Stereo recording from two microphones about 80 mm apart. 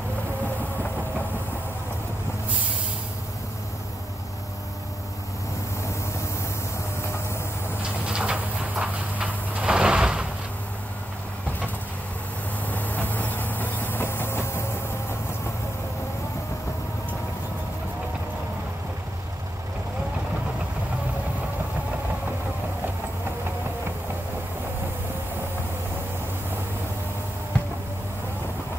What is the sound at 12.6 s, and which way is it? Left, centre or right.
Train, left.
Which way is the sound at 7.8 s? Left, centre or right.
Centre.